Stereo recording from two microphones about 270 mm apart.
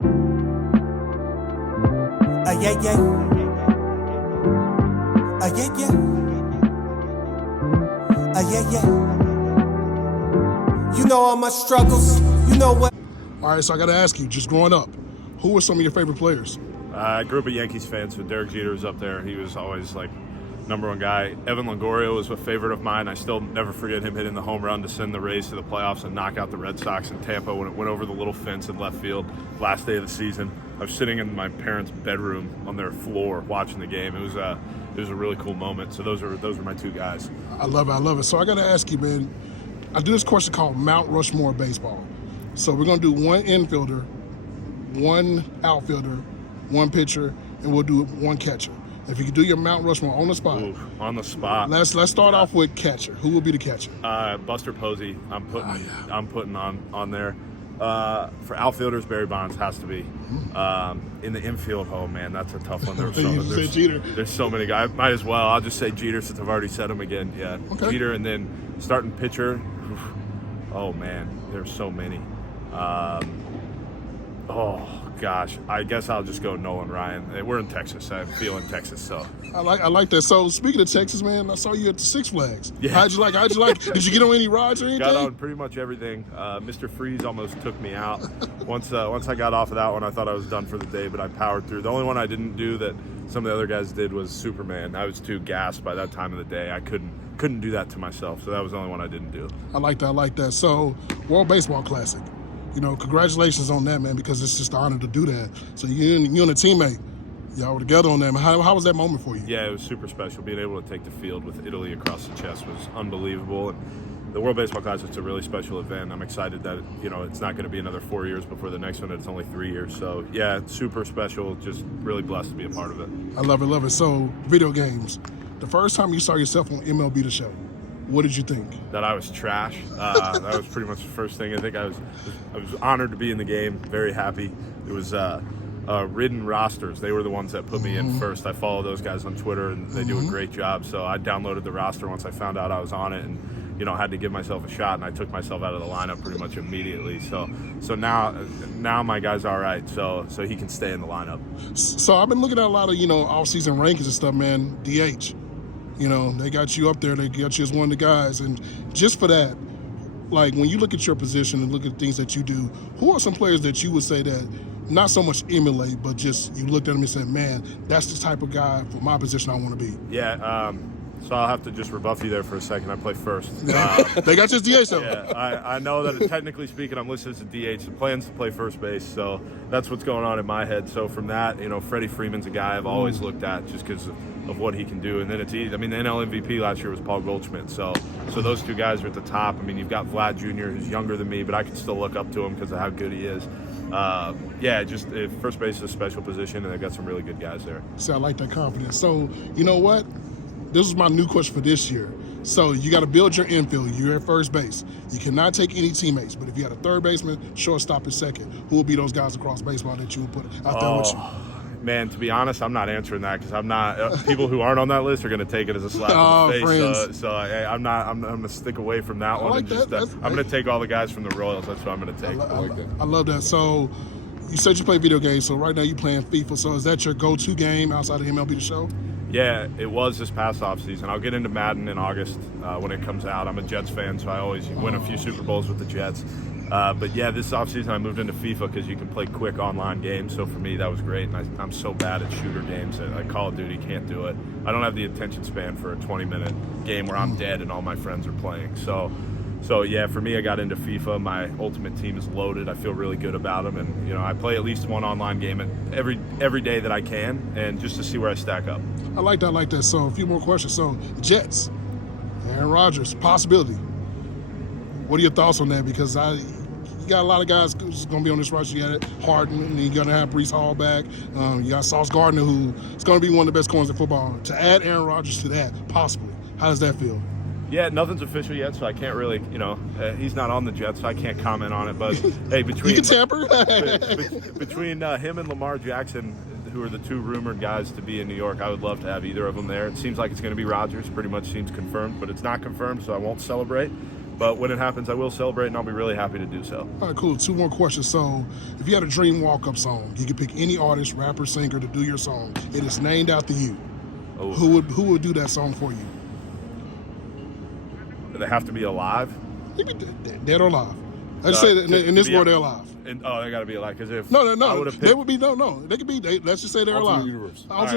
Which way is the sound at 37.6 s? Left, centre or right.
Left.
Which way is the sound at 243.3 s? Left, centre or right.
Centre.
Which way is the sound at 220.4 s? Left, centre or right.
Centre.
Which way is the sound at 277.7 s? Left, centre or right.
Centre.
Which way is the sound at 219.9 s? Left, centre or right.
Left.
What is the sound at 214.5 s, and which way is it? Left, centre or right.
Speech, centre.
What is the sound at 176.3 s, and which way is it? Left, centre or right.
Speech, centre.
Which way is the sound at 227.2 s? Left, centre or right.
Left.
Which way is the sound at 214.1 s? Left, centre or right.
Left.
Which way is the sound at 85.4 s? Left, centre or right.
Centre.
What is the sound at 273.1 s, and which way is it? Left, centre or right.
A man's voice, left.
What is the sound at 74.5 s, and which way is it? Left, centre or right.
Speech, centre.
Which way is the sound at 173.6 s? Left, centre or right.
Left.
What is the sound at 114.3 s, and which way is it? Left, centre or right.
Speech, centre.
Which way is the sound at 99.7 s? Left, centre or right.
Left.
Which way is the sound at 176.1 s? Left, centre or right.
Centre.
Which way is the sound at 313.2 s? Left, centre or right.
Centre.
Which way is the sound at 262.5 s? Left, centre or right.
Left.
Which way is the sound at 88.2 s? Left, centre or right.
Left.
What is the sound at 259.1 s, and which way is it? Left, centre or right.
A man's voice, left.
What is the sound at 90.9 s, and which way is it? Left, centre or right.
Speech, centre.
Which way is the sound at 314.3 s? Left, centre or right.
Left.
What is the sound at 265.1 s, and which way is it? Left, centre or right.
A man's voice, left.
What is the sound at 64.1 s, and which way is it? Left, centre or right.
Speech, centre.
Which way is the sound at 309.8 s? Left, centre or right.
Left.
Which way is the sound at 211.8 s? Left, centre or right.
Centre.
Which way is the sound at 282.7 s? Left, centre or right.
Left.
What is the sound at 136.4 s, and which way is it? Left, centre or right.
Speech, centre.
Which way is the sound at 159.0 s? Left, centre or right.
Left.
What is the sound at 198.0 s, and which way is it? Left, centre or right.
A man's voice, left.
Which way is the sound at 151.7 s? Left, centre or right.
Left.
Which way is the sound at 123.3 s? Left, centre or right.
Left.